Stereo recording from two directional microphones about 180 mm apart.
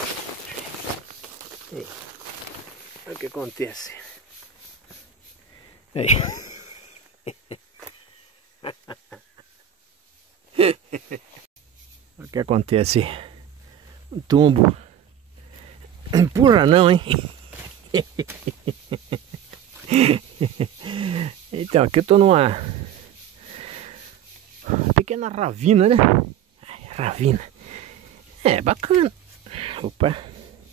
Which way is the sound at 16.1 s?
20° right (ahead or behind).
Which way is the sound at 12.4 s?
35° right (ahead or behind).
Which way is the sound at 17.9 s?
25° right (ahead or behind).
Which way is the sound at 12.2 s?
20° right (ahead or behind).